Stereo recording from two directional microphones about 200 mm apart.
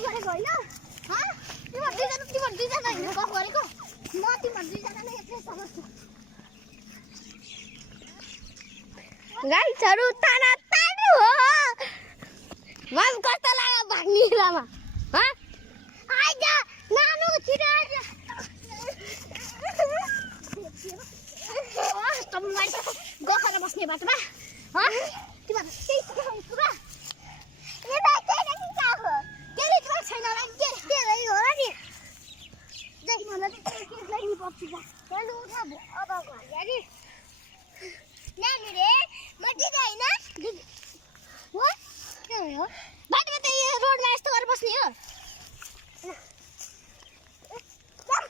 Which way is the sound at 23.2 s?
30° left (ahead or behind).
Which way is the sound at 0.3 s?
35° right (ahead or behind).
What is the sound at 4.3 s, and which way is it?
Children playing, 45° left (ahead or behind).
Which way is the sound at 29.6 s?
15° right (ahead or behind).